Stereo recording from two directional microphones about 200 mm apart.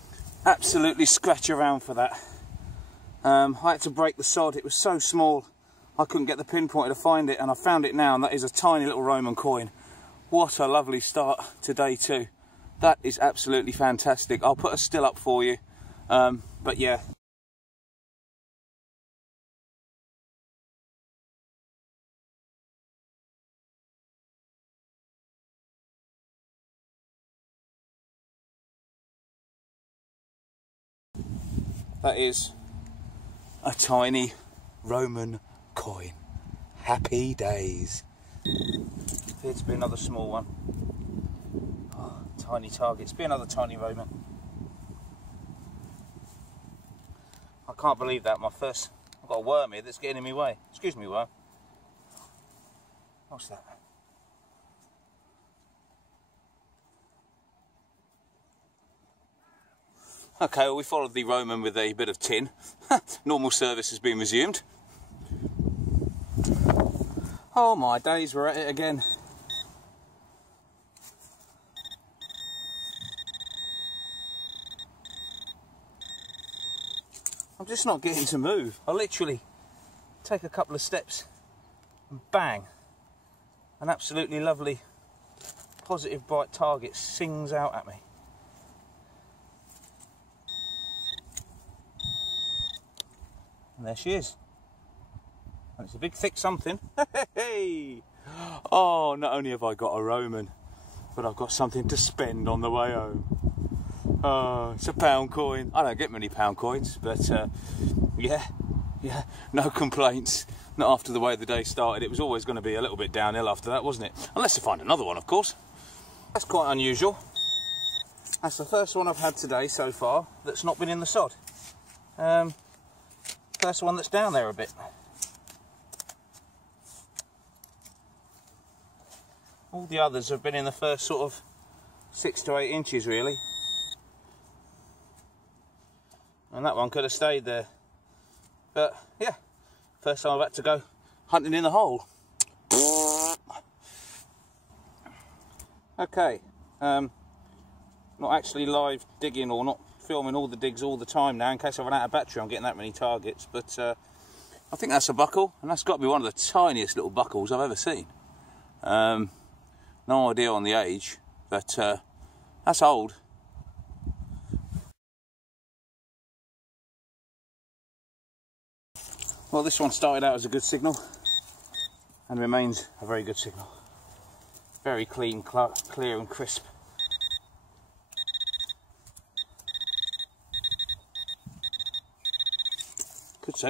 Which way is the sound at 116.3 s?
15° left (ahead or behind).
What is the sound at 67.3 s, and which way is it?
Speech, centre (ahead or behind).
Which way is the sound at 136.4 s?
5° left (ahead or behind).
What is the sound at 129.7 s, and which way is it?
Speech, centre (ahead or behind).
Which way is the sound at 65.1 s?
Centre (ahead or behind).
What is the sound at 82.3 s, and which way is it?
Speech, 5° right (ahead or behind).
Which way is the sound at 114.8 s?
Centre (ahead or behind).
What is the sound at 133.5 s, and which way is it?
Buzzer, 30° left (ahead or behind).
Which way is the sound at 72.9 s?
Centre (ahead or behind).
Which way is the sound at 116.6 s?
Centre (ahead or behind).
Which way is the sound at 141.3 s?
Centre (ahead or behind).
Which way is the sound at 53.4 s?
5° right (ahead or behind).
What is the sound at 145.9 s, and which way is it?
Speech, 5° left (ahead or behind).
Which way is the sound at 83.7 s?
5° right (ahead or behind).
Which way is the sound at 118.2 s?
15° left (ahead or behind).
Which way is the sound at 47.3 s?
5° right (ahead or behind).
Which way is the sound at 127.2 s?
Centre (ahead or behind).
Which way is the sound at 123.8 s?
5° left (ahead or behind).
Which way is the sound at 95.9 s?
Centre (ahead or behind).